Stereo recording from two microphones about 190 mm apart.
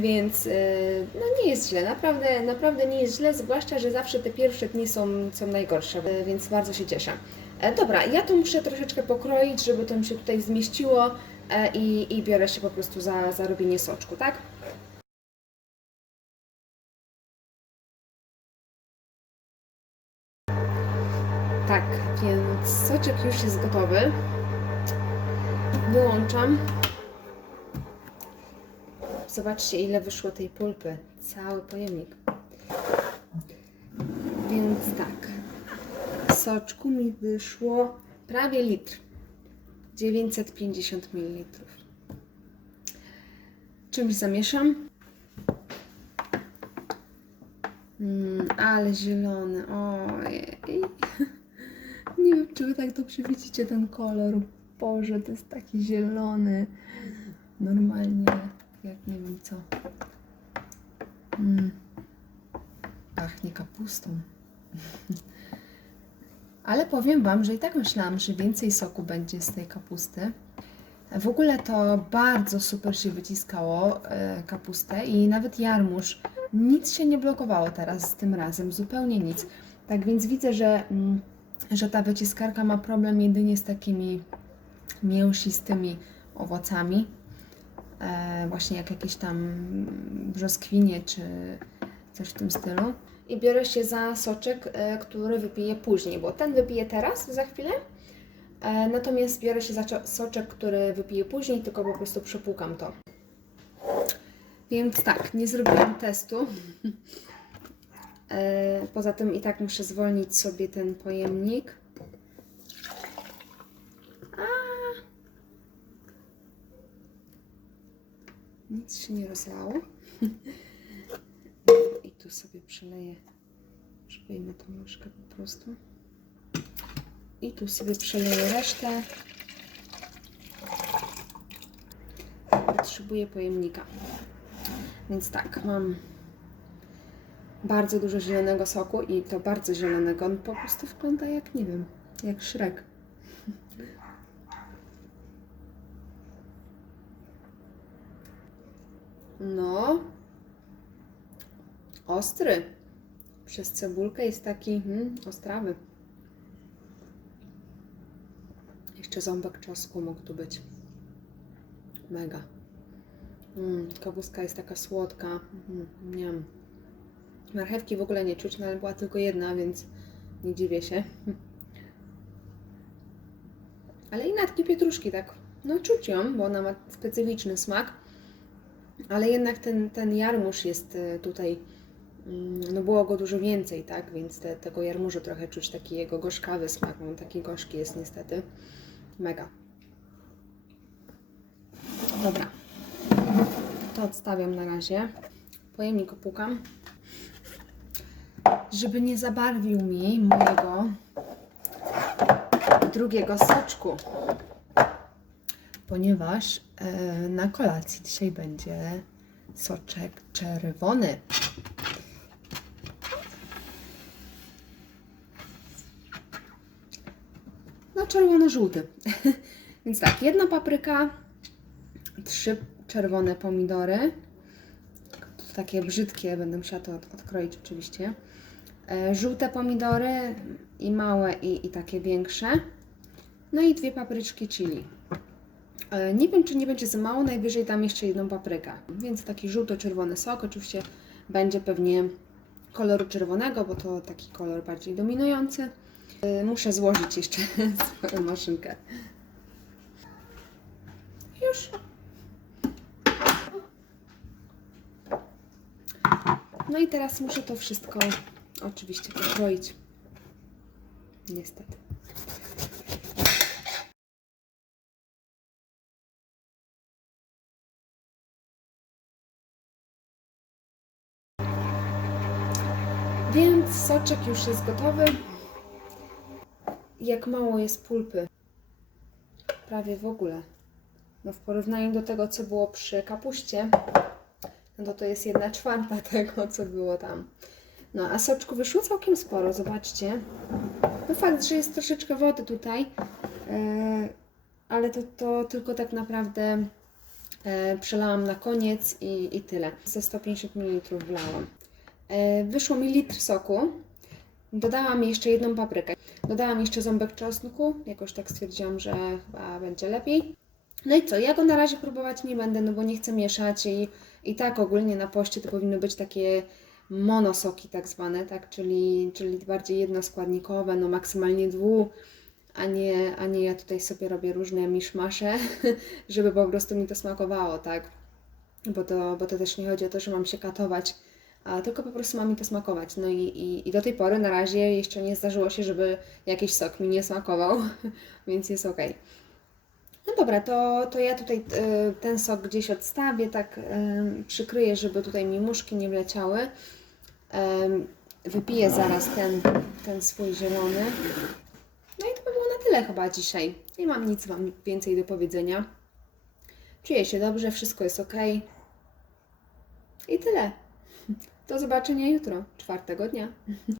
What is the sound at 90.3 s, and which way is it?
Speech, 15° right (ahead or behind).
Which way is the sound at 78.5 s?
15° right (ahead or behind).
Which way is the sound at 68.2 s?
15° right (ahead or behind).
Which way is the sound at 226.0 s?
25° right (ahead or behind).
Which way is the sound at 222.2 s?
20° right (ahead or behind).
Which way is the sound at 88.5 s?
15° right (ahead or behind).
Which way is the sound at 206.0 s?
15° right (ahead or behind).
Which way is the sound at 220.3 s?
15° right (ahead or behind).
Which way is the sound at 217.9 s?
20° right (ahead or behind).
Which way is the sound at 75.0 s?
15° right (ahead or behind).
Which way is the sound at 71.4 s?
15° right (ahead or behind).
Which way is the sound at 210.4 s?
15° right (ahead or behind).